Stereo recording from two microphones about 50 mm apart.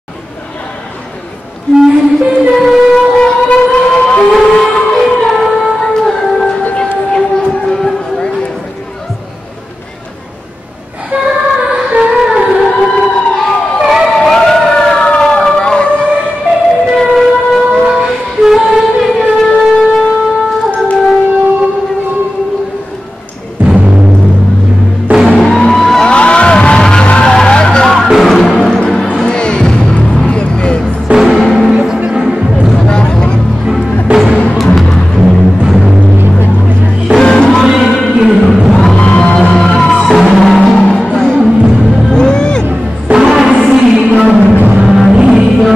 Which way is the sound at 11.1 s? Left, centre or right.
Right.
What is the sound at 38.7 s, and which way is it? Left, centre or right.
Music, centre.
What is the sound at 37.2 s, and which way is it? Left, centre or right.
Music, centre.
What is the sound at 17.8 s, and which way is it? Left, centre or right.
Music, centre.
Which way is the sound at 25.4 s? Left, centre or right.
Centre.